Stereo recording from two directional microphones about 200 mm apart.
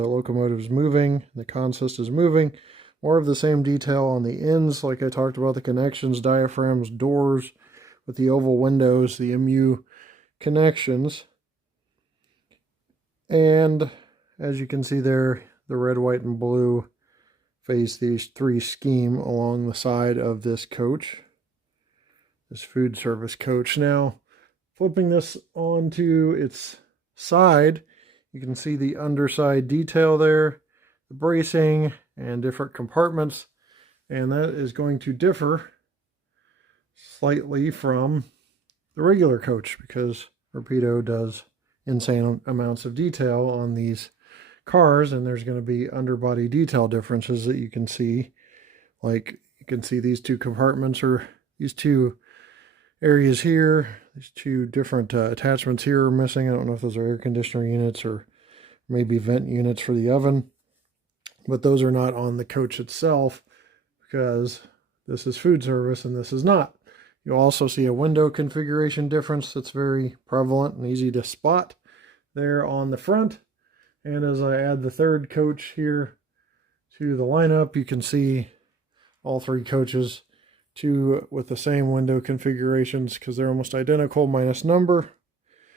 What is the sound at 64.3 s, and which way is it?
Speech, 60° right (ahead or behind).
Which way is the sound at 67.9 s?
25° right (ahead or behind).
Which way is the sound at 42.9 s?
65° right (ahead or behind).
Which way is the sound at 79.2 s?
25° right (ahead or behind).